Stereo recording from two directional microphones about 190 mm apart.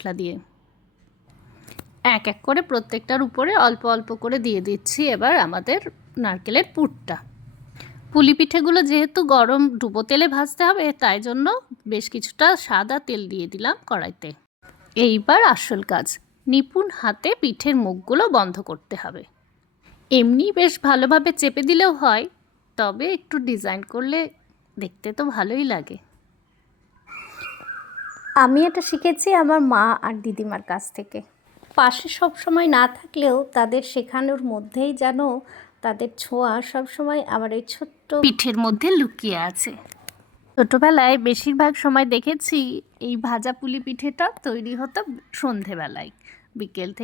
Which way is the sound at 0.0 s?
25° left (ahead or behind).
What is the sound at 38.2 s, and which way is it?
A woman's voice, 50° left (ahead or behind).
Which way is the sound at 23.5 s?
20° left (ahead or behind).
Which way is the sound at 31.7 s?
25° left (ahead or behind).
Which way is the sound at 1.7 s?
25° left (ahead or behind).